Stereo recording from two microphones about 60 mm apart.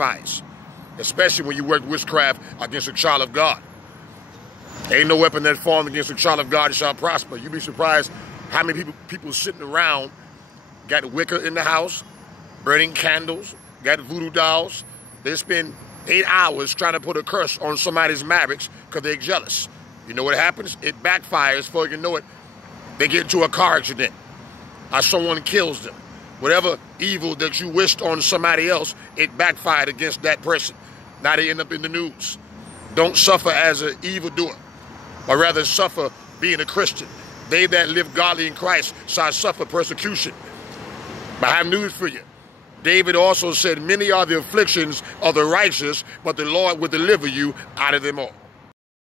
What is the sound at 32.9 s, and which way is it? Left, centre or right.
A man's voice, right.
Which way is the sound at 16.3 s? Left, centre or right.
Right.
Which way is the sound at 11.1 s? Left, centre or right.
Right.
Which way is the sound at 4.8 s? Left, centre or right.
Right.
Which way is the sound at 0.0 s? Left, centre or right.
Right.